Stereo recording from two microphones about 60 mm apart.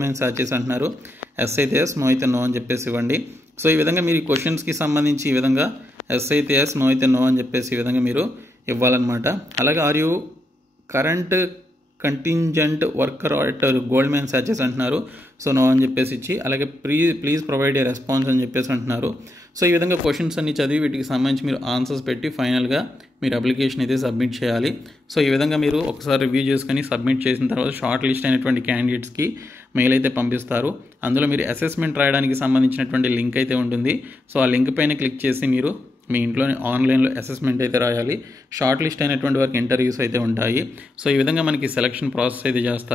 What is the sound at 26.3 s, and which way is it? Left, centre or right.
Speech, centre.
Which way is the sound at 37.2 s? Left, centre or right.
Right.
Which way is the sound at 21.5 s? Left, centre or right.
Centre.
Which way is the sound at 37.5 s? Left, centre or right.
Right.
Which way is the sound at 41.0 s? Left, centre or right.
Centre.